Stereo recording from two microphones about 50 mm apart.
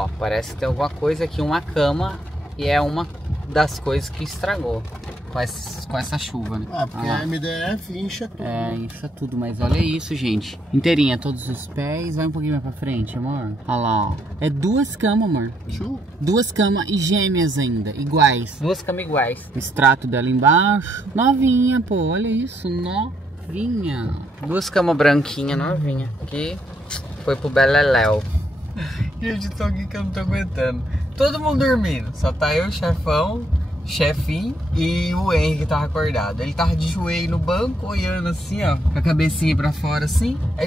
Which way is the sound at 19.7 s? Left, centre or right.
Right.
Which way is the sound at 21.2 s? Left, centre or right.
Right.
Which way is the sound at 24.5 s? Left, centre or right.
Centre.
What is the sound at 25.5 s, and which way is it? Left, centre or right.
Speech, left.